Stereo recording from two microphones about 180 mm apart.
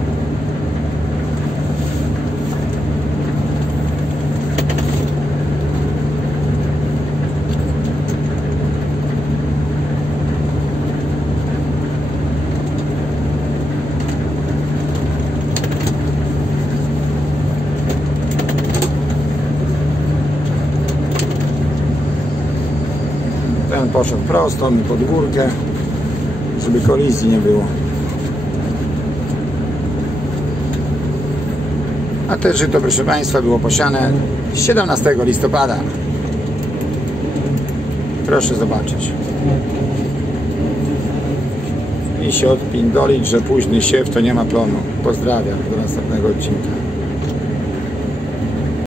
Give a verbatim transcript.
Ten poszedł prosto, mi pod górkę, żeby kolizji nie było. A te żyto, proszę Państwa, było posiane siedemnastego listopada. Proszę zobaczyć. I się odpindolić, że późny siew to nie ma plonu. Pozdrawiam, do następnego odcinka.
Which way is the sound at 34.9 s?
5° right (ahead or behind).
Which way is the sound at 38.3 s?
5° left (ahead or behind).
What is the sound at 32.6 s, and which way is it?
A man's voice, 5° right (ahead or behind).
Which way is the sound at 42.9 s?
10° left (ahead or behind).